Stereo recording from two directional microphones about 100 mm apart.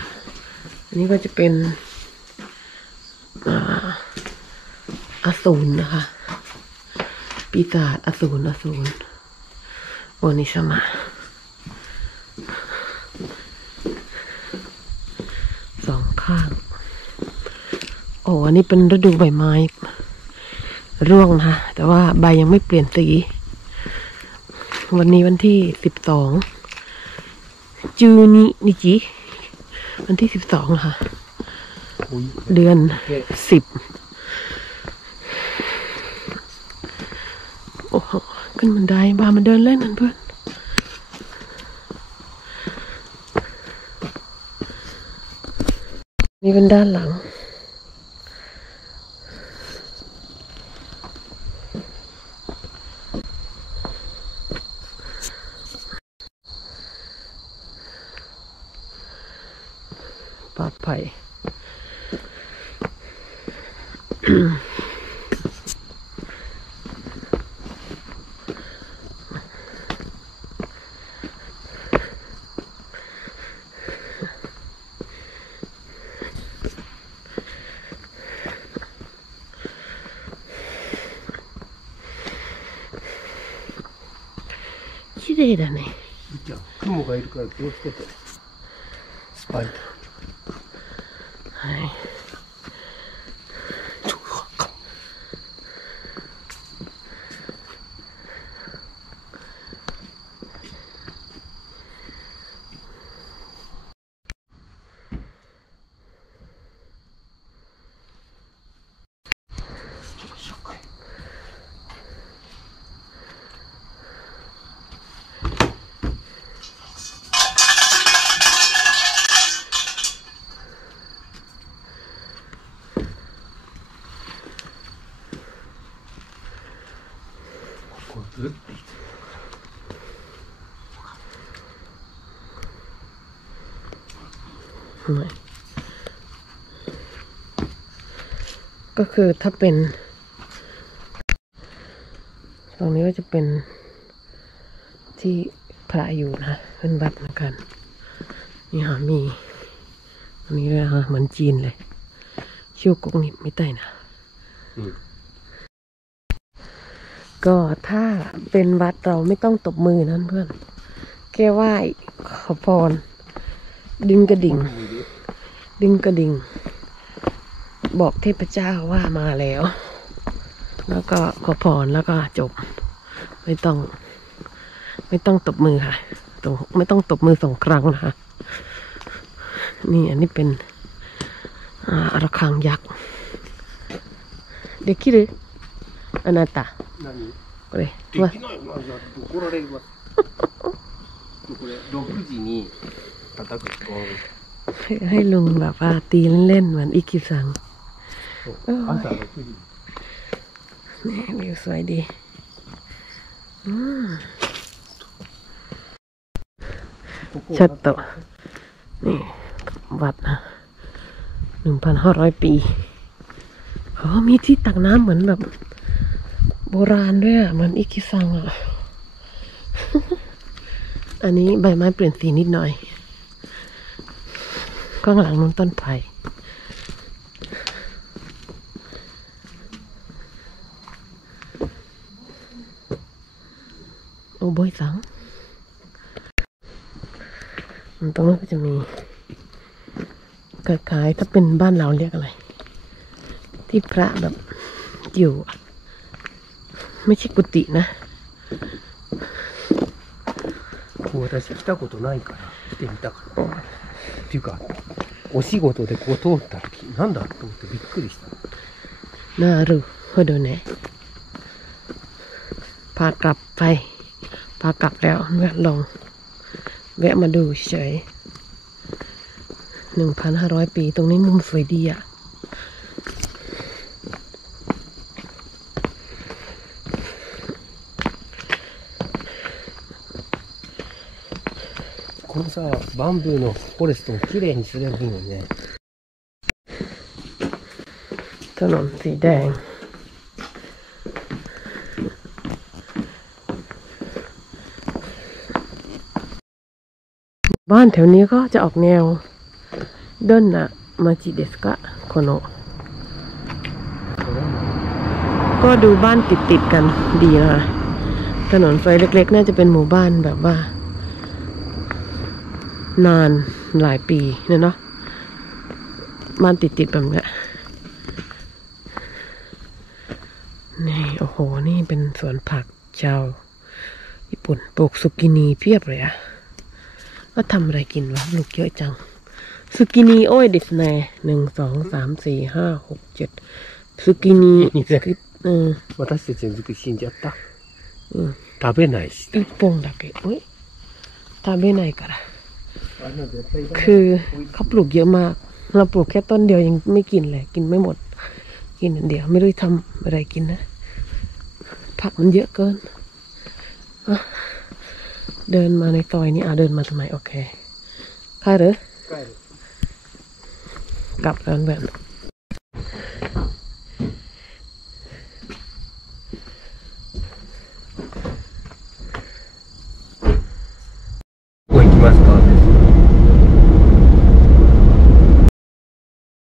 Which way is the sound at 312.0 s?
25° left (ahead or behind).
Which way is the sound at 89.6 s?
30° left (ahead or behind).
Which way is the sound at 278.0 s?
10° left (ahead or behind).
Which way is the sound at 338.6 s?
15° left (ahead or behind).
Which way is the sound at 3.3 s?
25° left (ahead or behind).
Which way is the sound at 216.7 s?
30° left (ahead or behind).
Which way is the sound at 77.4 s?
25° left (ahead or behind).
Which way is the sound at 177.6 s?
25° left (ahead or behind).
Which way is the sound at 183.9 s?
5° left (ahead or behind).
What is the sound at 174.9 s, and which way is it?
Speech, 25° left (ahead or behind).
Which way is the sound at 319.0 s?
25° left (ahead or behind).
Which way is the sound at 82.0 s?
25° left (ahead or behind).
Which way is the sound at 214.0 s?
25° left (ahead or behind).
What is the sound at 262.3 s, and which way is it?
Cricket, 30° left (ahead or behind).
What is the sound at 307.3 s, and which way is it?
Speech, 25° left (ahead or behind).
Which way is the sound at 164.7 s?
30° left (ahead or behind).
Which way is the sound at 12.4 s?
25° left (ahead or behind).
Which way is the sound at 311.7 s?
15° left (ahead or behind).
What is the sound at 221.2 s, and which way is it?
Speech, 25° left (ahead or behind).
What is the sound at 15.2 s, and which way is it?
Walk, 10° left (ahead or behind).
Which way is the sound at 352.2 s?
25° left (ahead or behind).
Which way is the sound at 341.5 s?
20° left (ahead or behind).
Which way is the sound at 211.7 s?
25° left (ahead or behind).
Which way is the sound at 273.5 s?
30° left (ahead or behind).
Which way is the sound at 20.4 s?
25° left (ahead or behind).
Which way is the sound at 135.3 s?
10° left (ahead or behind).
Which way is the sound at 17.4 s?
25° left (ahead or behind).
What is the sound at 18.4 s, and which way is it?
Speech, 25° left (ahead or behind).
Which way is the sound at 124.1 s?
10° left (ahead or behind).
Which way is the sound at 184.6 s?
30° left (ahead or behind).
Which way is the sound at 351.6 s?
25° left (ahead or behind).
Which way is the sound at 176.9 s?
25° left (ahead or behind).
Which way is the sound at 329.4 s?
20° left (ahead or behind).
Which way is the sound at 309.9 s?
25° left (ahead or behind).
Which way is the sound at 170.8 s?
25° left (ahead or behind).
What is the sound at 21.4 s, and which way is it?
Speech, 25° left (ahead or behind).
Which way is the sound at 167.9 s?
25° left (ahead or behind).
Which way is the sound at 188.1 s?
10° left (ahead or behind).